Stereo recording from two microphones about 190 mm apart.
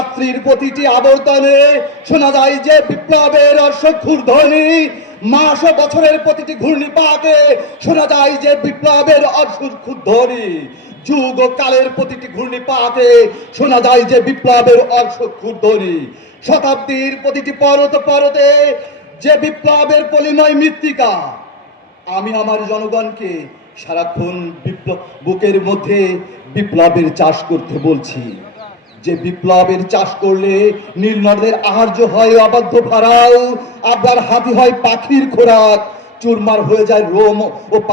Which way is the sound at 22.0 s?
65° left (ahead or behind).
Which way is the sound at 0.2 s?
65° left (ahead or behind).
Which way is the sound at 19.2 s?
65° left (ahead or behind).